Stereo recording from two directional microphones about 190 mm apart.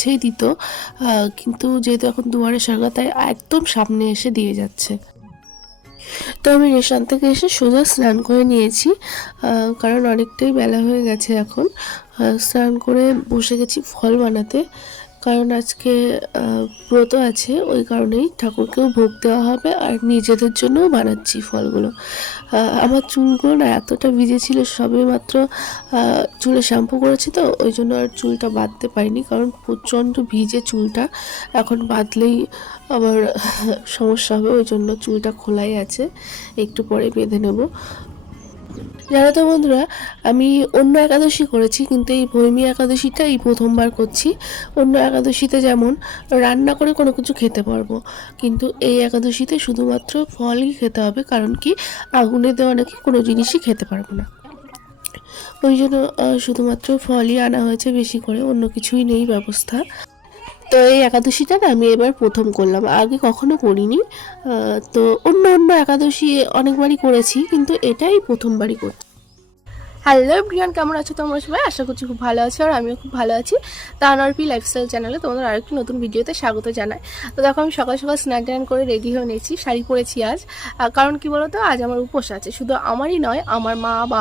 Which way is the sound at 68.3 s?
20° left (ahead or behind).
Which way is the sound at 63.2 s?
40° left (ahead or behind).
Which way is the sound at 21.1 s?
45° left (ahead or behind).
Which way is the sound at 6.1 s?
55° left (ahead or behind).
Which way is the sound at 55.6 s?
40° left (ahead or behind).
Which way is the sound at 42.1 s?
45° left (ahead or behind).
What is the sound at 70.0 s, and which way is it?
A woman's voice, centre (ahead or behind).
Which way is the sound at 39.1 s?
45° left (ahead or behind).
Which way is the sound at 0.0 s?
45° left (ahead or behind).